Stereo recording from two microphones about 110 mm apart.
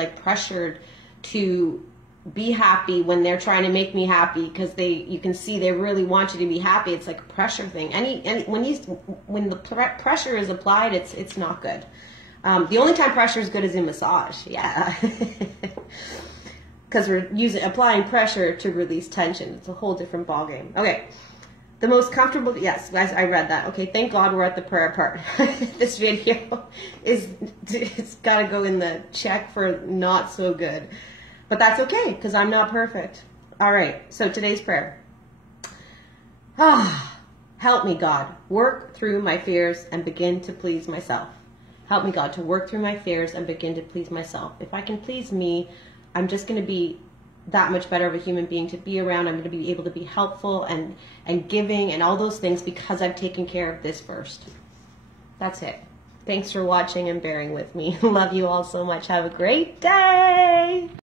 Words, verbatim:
like pressured to be happy when they're trying to make me happy, because they, you can see they really want you to be happy. It's like a pressure thing. Any, and when you, when the pressure is applied, it's, it's not good. Um, the only time pressure is good is in massage. Yeah. Because we're using, applying pressure to release tension. It's a whole different ballgame. Okay. The most comfortable, yes, I read that. Okay, thank God we're at the prayer part. This video is, it's got to go in the check for not so good. But that's okay, because I'm not perfect. All right, so today's prayer. Ah, help me, God, work through my fears and begin to please myself. Help me, God, to work through my fears and begin to please myself. If I can please me, I'm just going to be that much better of a human being to be around. I'm going to be able to be helpful and, and giving and all those things because I've taken care of this first. That's it. Thanks for watching and bearing with me. Love you all so much. Have a great day.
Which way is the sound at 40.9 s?
40° left (ahead or behind).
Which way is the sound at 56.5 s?
45° left (ahead or behind).